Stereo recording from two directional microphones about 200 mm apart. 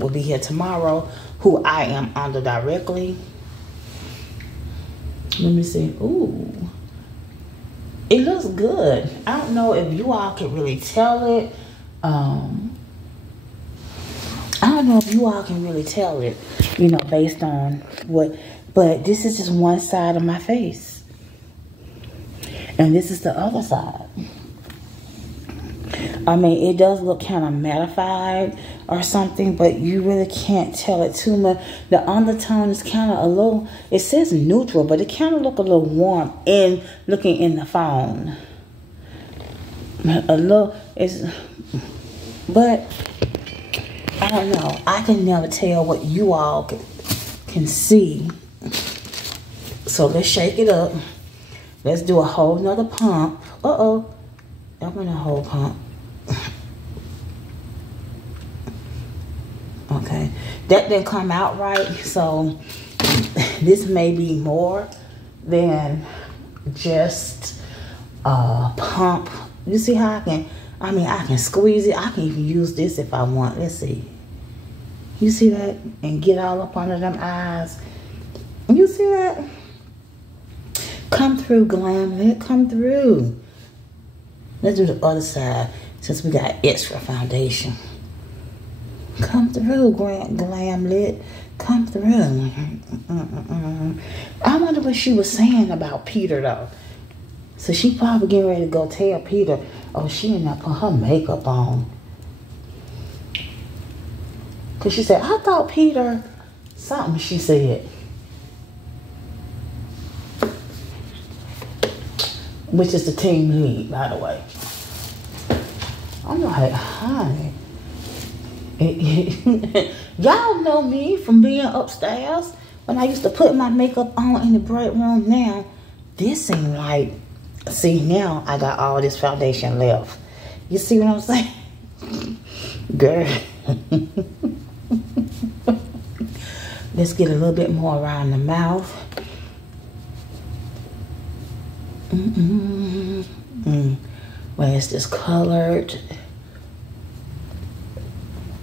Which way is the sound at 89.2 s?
15° left (ahead or behind).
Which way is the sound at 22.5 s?
Centre (ahead or behind).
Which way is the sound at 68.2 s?
Centre (ahead or behind).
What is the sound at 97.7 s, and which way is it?
A woman's voice, centre (ahead or behind).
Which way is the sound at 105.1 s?
5° left (ahead or behind).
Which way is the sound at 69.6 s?
10° left (ahead or behind).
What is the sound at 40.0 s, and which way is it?
A woman's voice, 5° left (ahead or behind).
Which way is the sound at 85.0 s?
15° left (ahead or behind).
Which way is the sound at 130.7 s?
Centre (ahead or behind).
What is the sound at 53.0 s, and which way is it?
Speech, 10° left (ahead or behind).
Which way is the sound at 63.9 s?
5° left (ahead or behind).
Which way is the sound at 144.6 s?
10° left (ahead or behind).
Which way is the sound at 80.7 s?
Centre (ahead or behind).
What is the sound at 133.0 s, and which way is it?
Speech, centre (ahead or behind).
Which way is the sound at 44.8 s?
15° left (ahead or behind).